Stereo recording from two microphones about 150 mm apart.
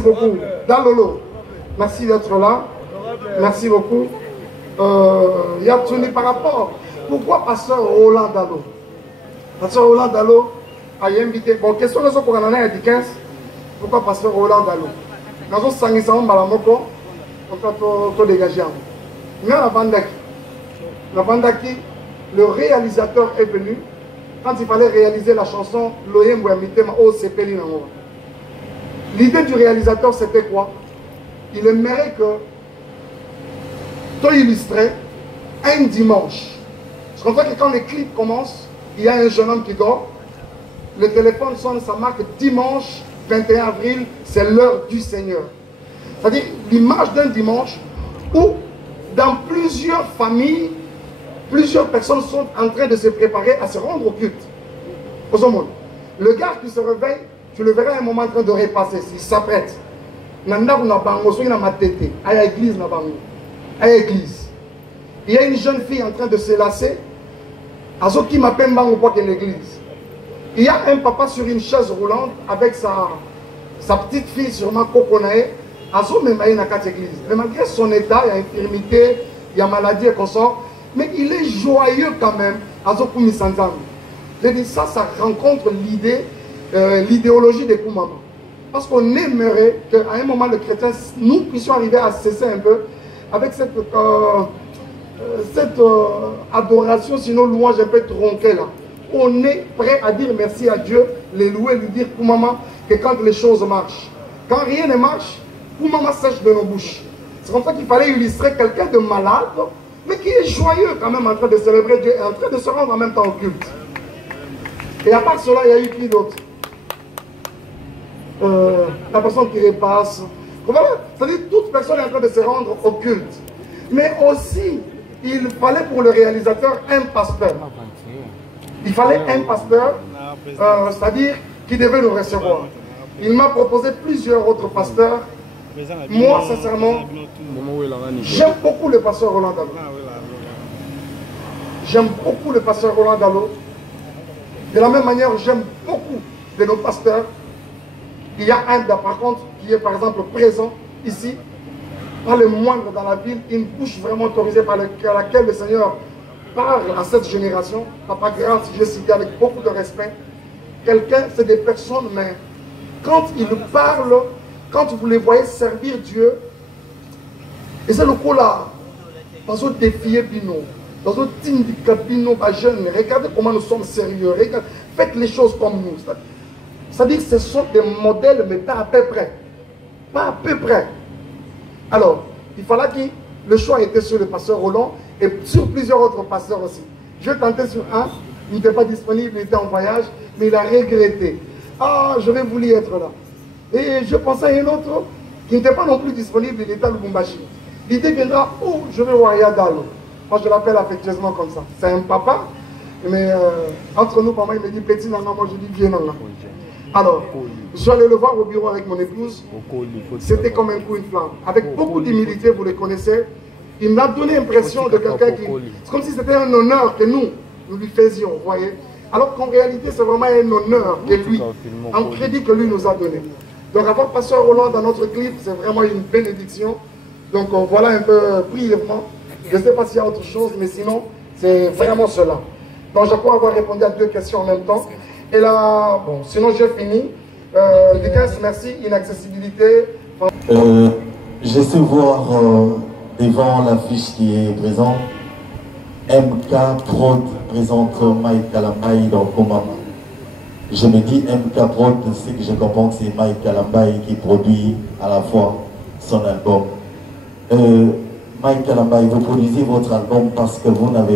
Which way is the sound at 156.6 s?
30° left (ahead or behind).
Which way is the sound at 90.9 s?
Centre (ahead or behind).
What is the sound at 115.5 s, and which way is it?
A man's voice, 30° left (ahead or behind).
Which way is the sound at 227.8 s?
30° left (ahead or behind).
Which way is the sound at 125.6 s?
20° left (ahead or behind).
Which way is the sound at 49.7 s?
25° left (ahead or behind).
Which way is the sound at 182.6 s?
30° left (ahead or behind).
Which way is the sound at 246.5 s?
40° right (ahead or behind).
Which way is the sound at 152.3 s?
25° left (ahead or behind).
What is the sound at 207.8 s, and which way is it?
Speech, centre (ahead or behind).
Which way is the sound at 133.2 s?
30° left (ahead or behind).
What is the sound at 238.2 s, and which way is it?
A woman's voice, 25° left (ahead or behind).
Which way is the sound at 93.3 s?
30° left (ahead or behind).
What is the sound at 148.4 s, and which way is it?
A man's voice, 25° left (ahead or behind).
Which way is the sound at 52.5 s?
25° left (ahead or behind).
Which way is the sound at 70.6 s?
30° left (ahead or behind).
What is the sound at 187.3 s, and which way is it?
Speech, 25° left (ahead or behind).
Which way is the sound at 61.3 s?
35° left (ahead or behind).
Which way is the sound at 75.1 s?
25° left (ahead or behind).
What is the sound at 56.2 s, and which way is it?
A man's voice, 25° left (ahead or behind).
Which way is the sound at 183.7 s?
Centre (ahead or behind).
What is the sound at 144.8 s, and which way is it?
A man's voice, 25° left (ahead or behind).